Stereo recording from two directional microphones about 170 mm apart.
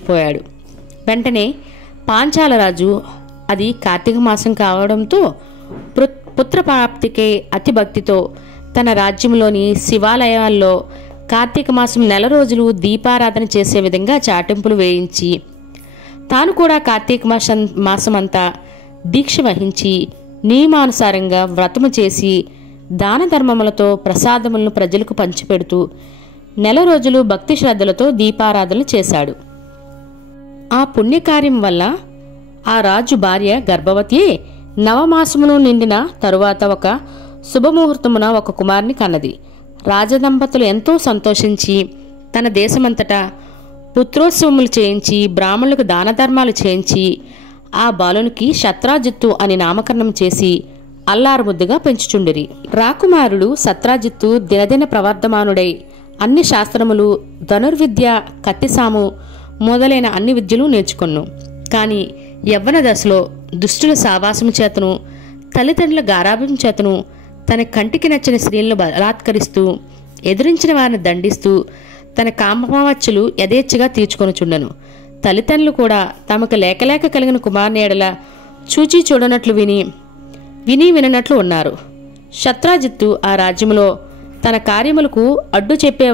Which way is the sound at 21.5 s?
30° left (ahead or behind).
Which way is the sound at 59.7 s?
40° left (ahead or behind).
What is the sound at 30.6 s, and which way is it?
A woman's voice, 40° left (ahead or behind).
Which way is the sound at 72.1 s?
45° left (ahead or behind).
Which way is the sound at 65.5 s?
45° left (ahead or behind).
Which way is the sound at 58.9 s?
20° left (ahead or behind).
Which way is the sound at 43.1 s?
45° left (ahead or behind).